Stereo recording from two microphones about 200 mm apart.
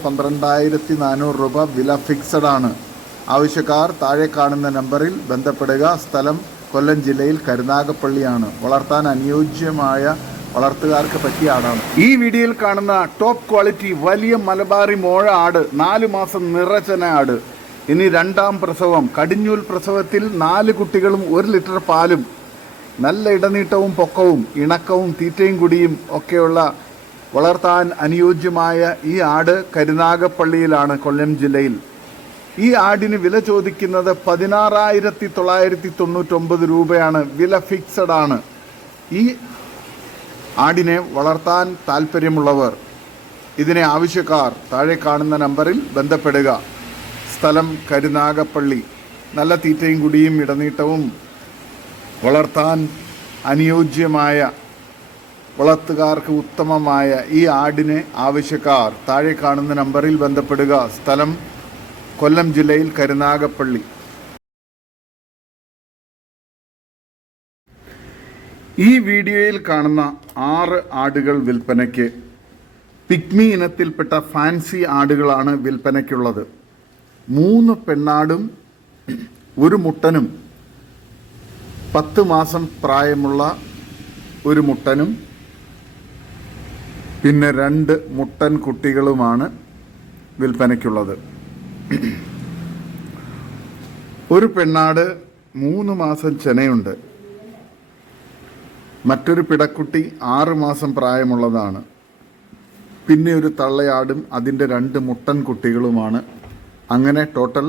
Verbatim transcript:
പന്ത്രണ്ടായിരത്തി നാനൂറ് രൂപ വില ഫിക്സഡ് ആണ്. ആവശ്യക്കാർ താഴെ കാണുന്ന നമ്പറിൽ ബന്ധപ്പെടുക. സ്ഥലം കൊല്ലം ജില്ലയിൽ കരുനാഗപ്പള്ളിയാണ്. വളർത്താൻ അനുയോജ്യമായ വളർത്തുകാർക്ക് പറ്റിയ ആടാണ്. ഈ വീഡിയോയിൽ കാണുന്ന ടോപ്പ് ക്വാളിറ്റി വലിയ മലബാറി മോഴ ആട്, നാല് മാസം നിറച്ചന ആട്. ഇനി രണ്ടാം പ്രസവം. കടിഞ്ഞൂൽ പ്രസവത്തിൽ നാല് കുട്ടികളും ഒരു ലിറ്റർ പാലും, നല്ല ഇടനീട്ടവും പൊക്കവും ഇണക്കവും തീറ്റയും കുടിയും ഒക്കെയുള്ള വളർത്താൻ അനുയോജ്യമായ ഈ ആട് കരുനാഗപ്പള്ളിയിലാണ്, കൊല്ലം ജില്ലയിൽ. ഈ ആടിന് വില ചോദിക്കുന്നത് പതിനാറായിരത്തി തൊള്ളായിരത്തി തൊണ്ണൂറ്റൊമ്പത് രൂപയാണ്. വില ഫിക്സഡ് ആണ്. ഈ ആടിനെ വളർത്താൻ താല്പര്യമുള്ളവർ, ഇതിനെ ആവശ്യക്കാർ താഴെ കാണുന്ന നമ്പറിൽ ബന്ധപ്പെടുക. സ്ഥലം കരുനാഗപ്പള്ളി. നല്ല തീറ്റയും കുടിയും ഇടനീട്ടവും വളർത്താൻ അനുയോജ്യമായ, വളർത്തുകാർക്ക് ഉത്തമമായ ഈ ആടിനെ ആവശ്യക്കാർ താഴെ കാണുന്ന നമ്പറിൽ ബന്ധപ്പെടുക. സ്ഥലം കൊല്ലം ജില്ലയിൽ കരുനാഗപ്പള്ളി. ഈ വീഡിയോയിൽ കാണുന്ന ആറ് ആടുകൾ വിൽപ്പനയ്ക്ക്. പിഗ്മി ഇനത്തിൽപ്പെട്ട ഫാൻസി ആടുകളാണ് വിൽപ്പനയ്ക്കുള്ളത്. മൂന്ന് പെണ്ണാടും ഒരു മുട്ടനും, പത്ത് മാസം പ്രായമുള്ള ഒരു മുട്ടനും പിന്നെ രണ്ട് മുട്ടൻ കുട്ടികളുമാണ് വിൽപ്പനയ്ക്കുള്ളത്. ഒരു പെണ്ണാട് മൂന്ന് മാസം ചെനയുണ്ട്. മറ്റൊരു പിടക്കുട്ടി ആറ് മാസം പ്രായമുള്ളതാണ്. പിന്നെ ഒരു തള്ളയാടും അതിൻ്റെ രണ്ട് മുട്ടൻ കുട്ടികളുമാണ്. അങ്ങനെ ടോട്ടൽ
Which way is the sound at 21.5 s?
5° right (ahead or behind).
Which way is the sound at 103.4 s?
10° right (ahead or behind).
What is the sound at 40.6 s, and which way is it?
A man's voice, 10° right (ahead or behind).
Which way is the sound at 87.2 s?
5° right (ahead or behind).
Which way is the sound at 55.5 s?
10° right (ahead or behind).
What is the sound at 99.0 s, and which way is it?
A man's voice, 15° right (ahead or behind).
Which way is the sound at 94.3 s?
10° right (ahead or behind).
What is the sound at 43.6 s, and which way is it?
Speech, centre (ahead or behind).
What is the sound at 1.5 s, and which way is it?
Speech, centre (ahead or behind).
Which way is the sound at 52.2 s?
15° right (ahead or behind).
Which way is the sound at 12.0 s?
5° right (ahead or behind).